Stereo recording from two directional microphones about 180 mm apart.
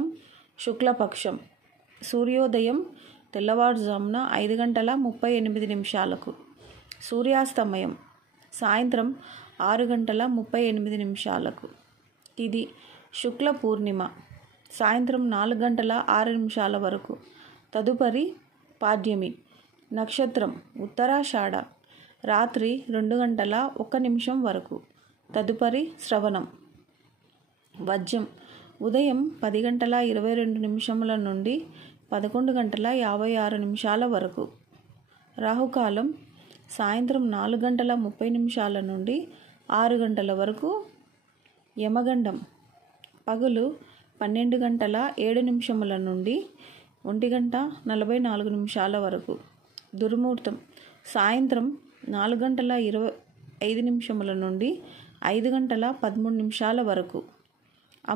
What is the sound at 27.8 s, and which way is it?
Speech, 40° right (ahead or behind).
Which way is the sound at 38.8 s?
40° right (ahead or behind).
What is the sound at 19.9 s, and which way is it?
Speech, 40° right (ahead or behind).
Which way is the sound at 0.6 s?
40° right (ahead or behind).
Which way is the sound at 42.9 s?
40° right (ahead or behind).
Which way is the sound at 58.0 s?
40° right (ahead or behind).